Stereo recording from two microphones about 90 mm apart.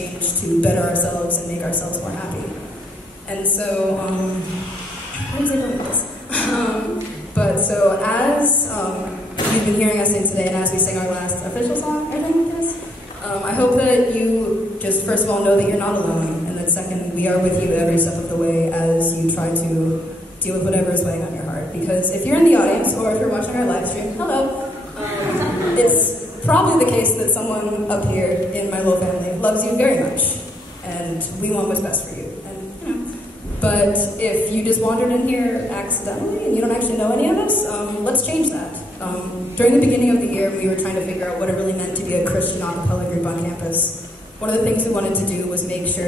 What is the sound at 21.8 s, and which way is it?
A woman's voice, 20° left (ahead or behind).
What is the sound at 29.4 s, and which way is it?
A man's voice, 20° left (ahead or behind).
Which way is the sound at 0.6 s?
20° left (ahead or behind).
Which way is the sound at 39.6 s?
15° left (ahead or behind).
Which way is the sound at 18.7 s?
20° left (ahead or behind).